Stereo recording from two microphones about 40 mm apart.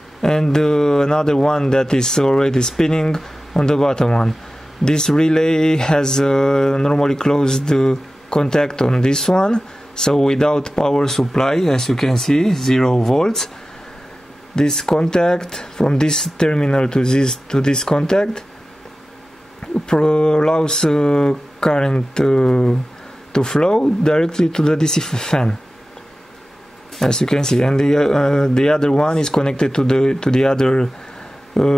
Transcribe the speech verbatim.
and uh, another one that is already spinning on the bottom one. This relay has a normally closed uh, contact on this one, so without power supply, as you can see, zero volts. This contact from this terminal to this to this contact allows uh, current uh, to flow directly to the D C fan, as you can see, and the uh, the other one is connected to the to the other uh,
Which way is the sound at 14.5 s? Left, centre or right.
Centre.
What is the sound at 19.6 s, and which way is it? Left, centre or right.
Speech, centre.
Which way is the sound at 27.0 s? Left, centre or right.
Centre.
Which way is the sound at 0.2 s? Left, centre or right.
Centre.